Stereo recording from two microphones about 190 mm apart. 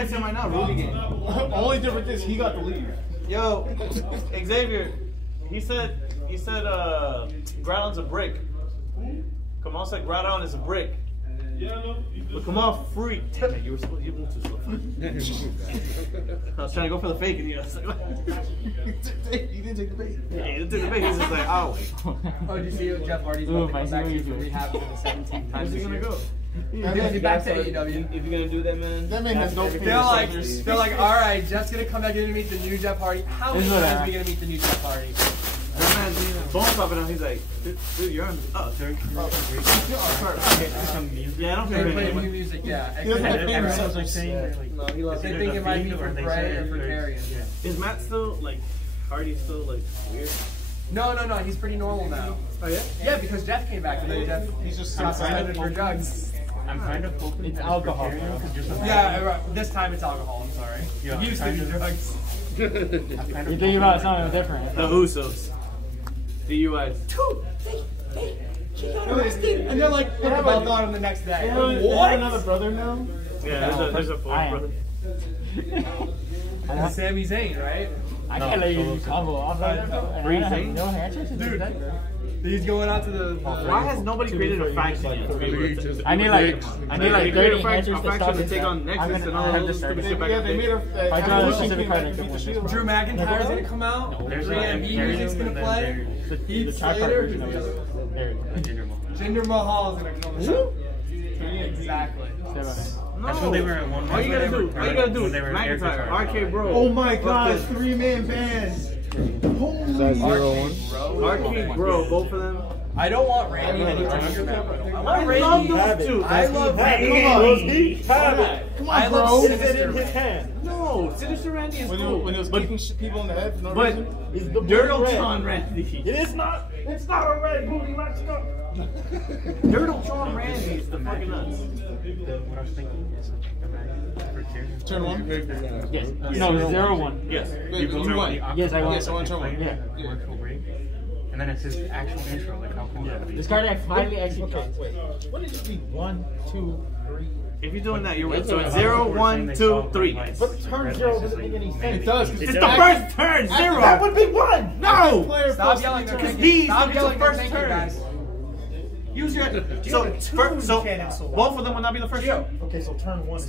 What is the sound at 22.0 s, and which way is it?
A man's voice, 25° left (ahead or behind).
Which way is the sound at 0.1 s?
15° left (ahead or behind).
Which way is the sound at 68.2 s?
25° right (ahead or behind).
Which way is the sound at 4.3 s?
15° left (ahead or behind).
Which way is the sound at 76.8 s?
15° right (ahead or behind).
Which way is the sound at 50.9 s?
15° right (ahead or behind).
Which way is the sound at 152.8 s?
10° left (ahead or behind).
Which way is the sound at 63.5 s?
25° left (ahead or behind).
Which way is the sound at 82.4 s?
15° right (ahead or behind).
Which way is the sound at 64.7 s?
15° left (ahead or behind).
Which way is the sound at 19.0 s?
25° right (ahead or behind).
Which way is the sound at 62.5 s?
65° left (ahead or behind).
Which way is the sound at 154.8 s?
10° left (ahead or behind).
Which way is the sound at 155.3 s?
20° right (ahead or behind).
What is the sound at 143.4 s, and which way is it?
Speech, 25° left (ahead or behind).